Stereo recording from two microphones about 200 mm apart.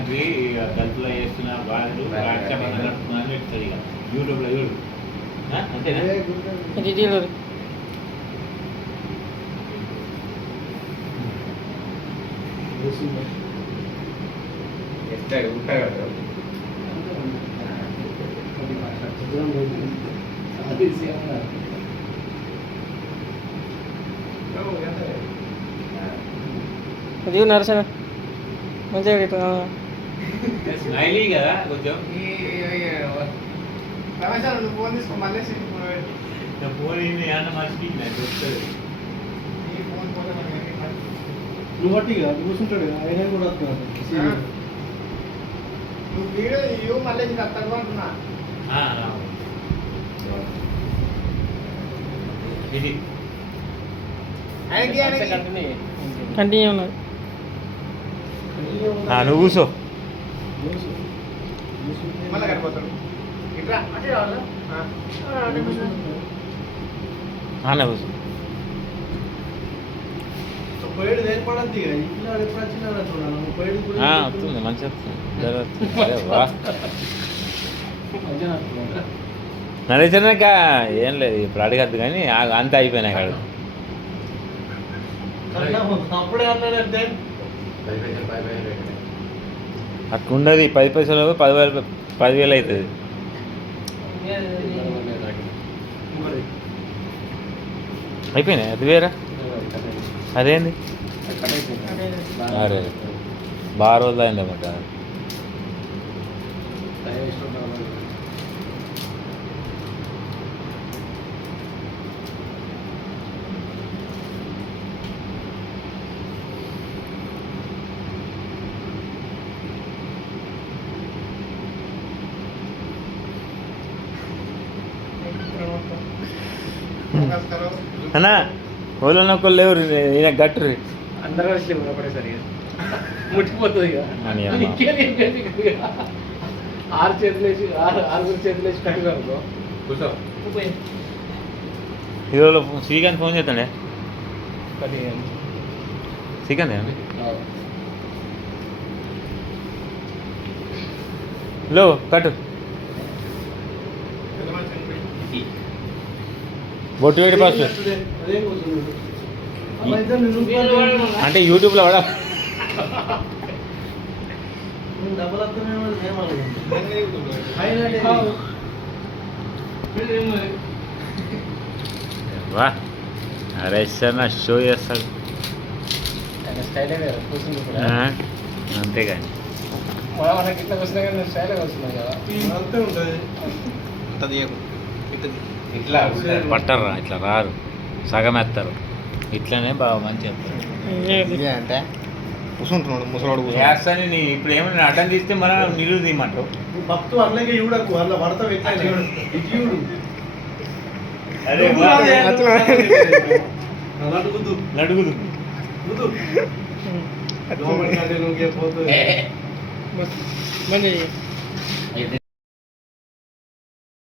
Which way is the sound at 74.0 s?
15° right (ahead or behind).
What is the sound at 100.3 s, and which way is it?
Speech, 5° right (ahead or behind).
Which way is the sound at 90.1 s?
20° right (ahead or behind).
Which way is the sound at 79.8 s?
15° right (ahead or behind).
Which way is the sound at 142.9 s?
35° right (ahead or behind).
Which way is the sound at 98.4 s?
10° right (ahead or behind).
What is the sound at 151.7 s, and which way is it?
A man's voice, 20° right (ahead or behind).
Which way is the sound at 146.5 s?
Centre (ahead or behind).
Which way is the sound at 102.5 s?
25° right (ahead or behind).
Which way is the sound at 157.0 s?
25° right (ahead or behind).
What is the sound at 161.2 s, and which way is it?
A man's voice, 15° right (ahead or behind).